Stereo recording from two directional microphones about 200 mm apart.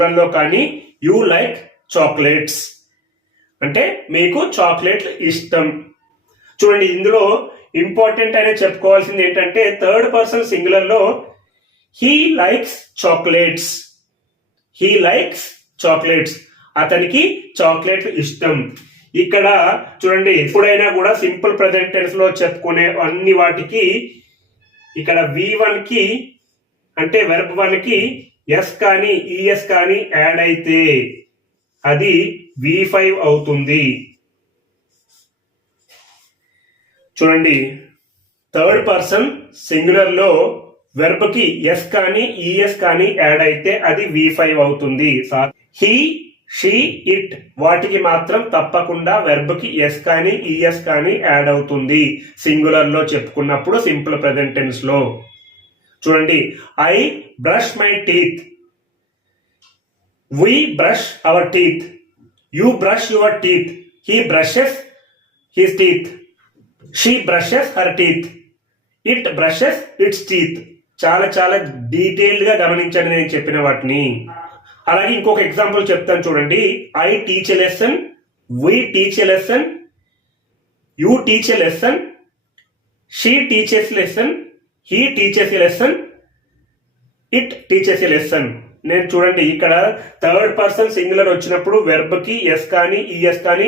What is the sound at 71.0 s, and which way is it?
Speech, 20° right (ahead or behind).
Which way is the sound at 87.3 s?
20° right (ahead or behind).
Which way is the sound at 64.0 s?
20° right (ahead or behind).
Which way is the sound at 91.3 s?
20° right (ahead or behind).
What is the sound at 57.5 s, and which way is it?
Speech, 20° right (ahead or behind).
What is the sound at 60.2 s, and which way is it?
Speech, 20° right (ahead or behind).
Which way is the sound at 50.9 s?
20° right (ahead or behind).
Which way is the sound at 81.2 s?
20° right (ahead or behind).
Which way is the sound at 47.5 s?
20° right (ahead or behind).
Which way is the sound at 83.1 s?
20° right (ahead or behind).